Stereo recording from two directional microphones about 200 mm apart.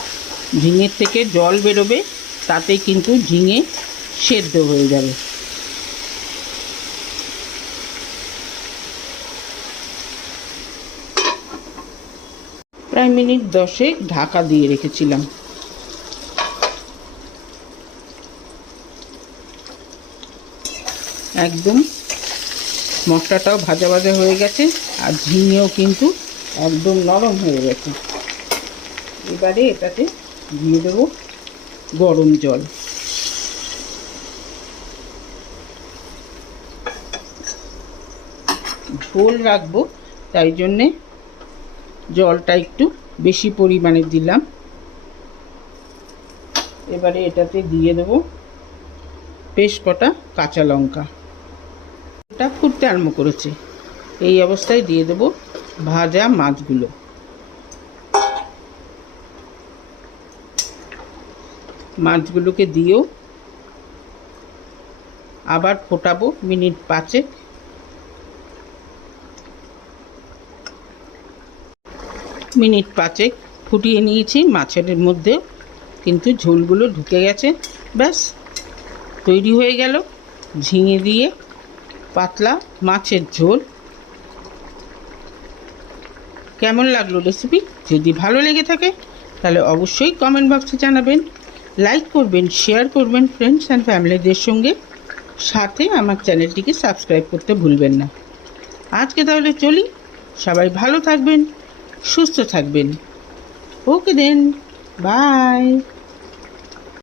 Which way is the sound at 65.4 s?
50° left (ahead or behind).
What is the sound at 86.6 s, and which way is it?
Speech, 45° left (ahead or behind).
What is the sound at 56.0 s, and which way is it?
Speech, 45° left (ahead or behind).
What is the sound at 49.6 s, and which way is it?
Speech, 45° left (ahead or behind).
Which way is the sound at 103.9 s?
35° left (ahead or behind).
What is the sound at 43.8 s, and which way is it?
Speech, 45° left (ahead or behind).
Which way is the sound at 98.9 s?
45° left (ahead or behind).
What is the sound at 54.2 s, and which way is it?
Speech, 45° left (ahead or behind).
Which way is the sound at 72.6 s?
45° left (ahead or behind).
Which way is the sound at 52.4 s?
40° left (ahead or behind).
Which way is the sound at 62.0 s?
45° left (ahead or behind).